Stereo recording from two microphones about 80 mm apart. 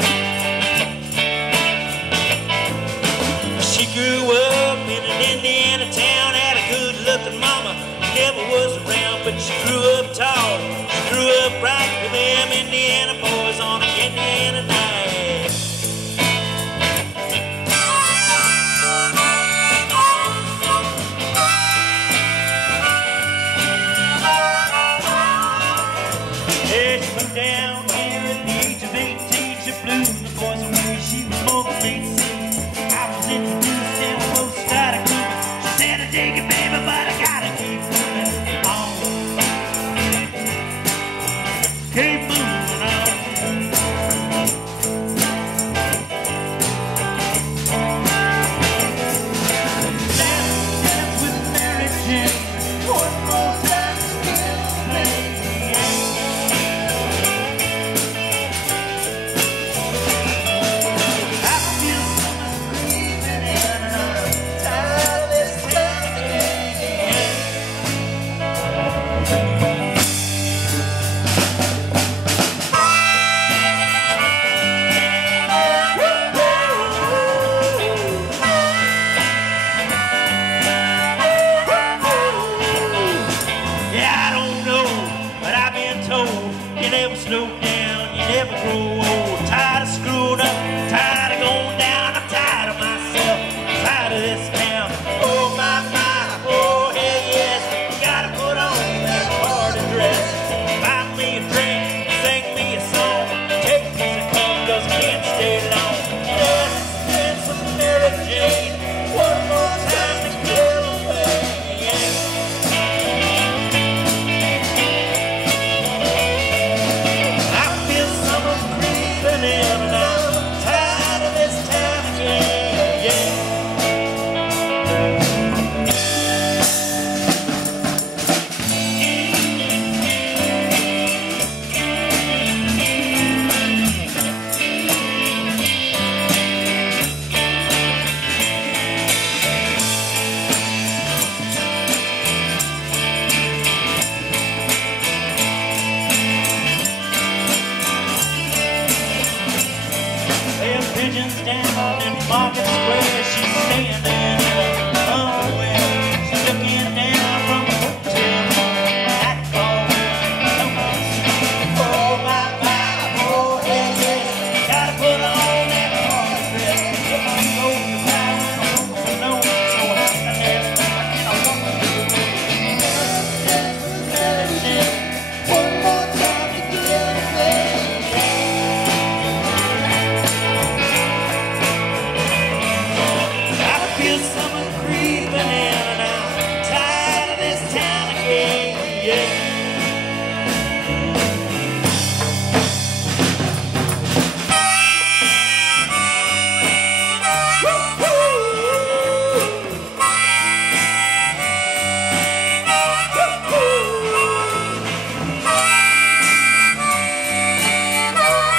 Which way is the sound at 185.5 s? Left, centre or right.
Centre.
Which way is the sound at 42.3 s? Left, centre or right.
Centre.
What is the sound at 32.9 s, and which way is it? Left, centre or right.
Music, centre.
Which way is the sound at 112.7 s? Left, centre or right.
Centre.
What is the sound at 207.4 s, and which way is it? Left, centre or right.
Music, centre.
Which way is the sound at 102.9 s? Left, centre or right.
Centre.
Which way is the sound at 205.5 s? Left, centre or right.
Centre.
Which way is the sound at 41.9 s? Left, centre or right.
Centre.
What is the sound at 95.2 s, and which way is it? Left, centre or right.
Music, centre.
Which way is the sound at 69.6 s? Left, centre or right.
Centre.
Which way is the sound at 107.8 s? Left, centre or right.
Centre.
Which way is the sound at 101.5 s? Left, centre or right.
Centre.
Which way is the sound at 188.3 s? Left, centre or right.
Centre.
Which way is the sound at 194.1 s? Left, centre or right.
Centre.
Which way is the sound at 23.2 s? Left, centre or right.
Centre.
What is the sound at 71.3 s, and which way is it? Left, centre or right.
Music, centre.